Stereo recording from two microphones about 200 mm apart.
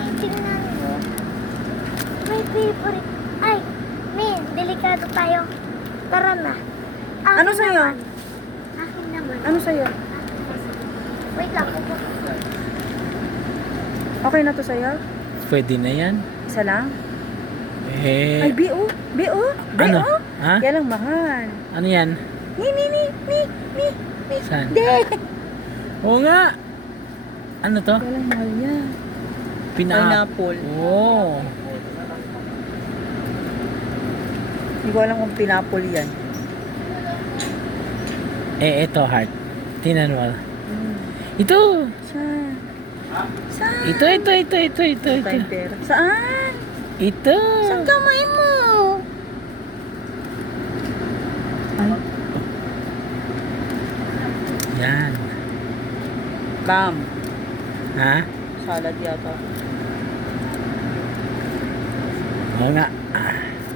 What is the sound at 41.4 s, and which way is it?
Speech, 55° right (ahead or behind).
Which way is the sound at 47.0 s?
50° right (ahead or behind).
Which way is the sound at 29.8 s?
60° right (ahead or behind).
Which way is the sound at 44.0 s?
55° right (ahead or behind).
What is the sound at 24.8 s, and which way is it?
Speech, 20° right (ahead or behind).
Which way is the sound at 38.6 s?
50° right (ahead or behind).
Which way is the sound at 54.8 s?
55° right (ahead or behind).